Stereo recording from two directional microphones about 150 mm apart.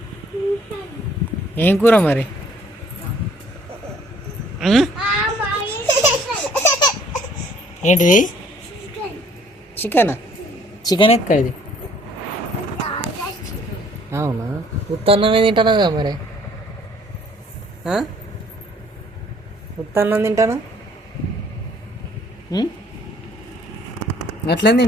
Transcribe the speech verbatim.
ఏం కూర మరి? ఏంటిది? చికెనా? చికెన్ ఎక్కడ ఇది? అవునా? ఉత్తన్నం ఏం తింటాను కదా మరి? ఉత్తన్నం తింటాను అట్లా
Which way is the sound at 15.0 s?
35° right (ahead or behind).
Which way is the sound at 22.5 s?
25° left (ahead or behind).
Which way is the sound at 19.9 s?
15° right (ahead or behind).